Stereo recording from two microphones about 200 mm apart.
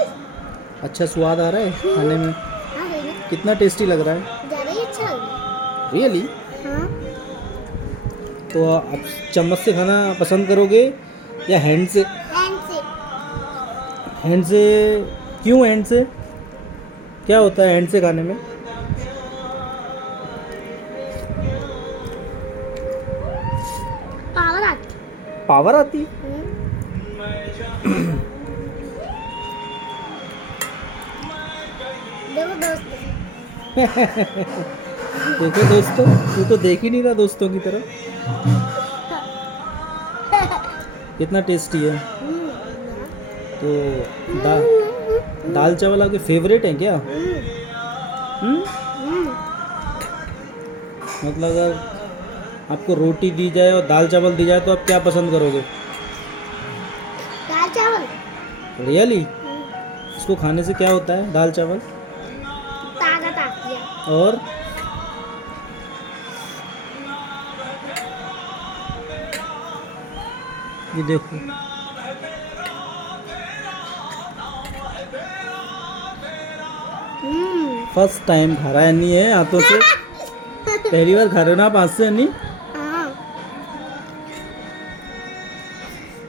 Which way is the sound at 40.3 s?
20° left (ahead or behind).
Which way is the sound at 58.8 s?
30° left (ahead or behind).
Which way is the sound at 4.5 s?
20° left (ahead or behind).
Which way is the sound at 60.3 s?
30° left (ahead or behind).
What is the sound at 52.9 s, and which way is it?
Speech, 30° left (ahead or behind).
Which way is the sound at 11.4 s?
30° left (ahead or behind).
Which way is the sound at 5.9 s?
20° left (ahead or behind).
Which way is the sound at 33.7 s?
25° left (ahead or behind).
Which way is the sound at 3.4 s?
20° left (ahead or behind).